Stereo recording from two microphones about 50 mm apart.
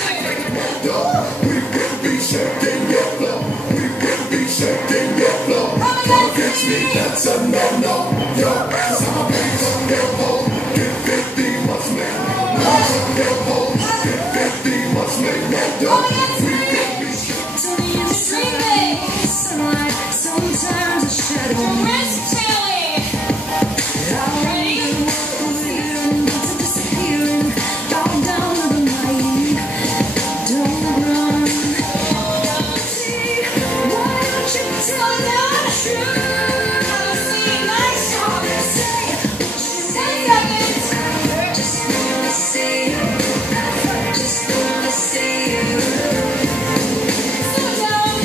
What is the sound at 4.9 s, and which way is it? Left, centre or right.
Music, left.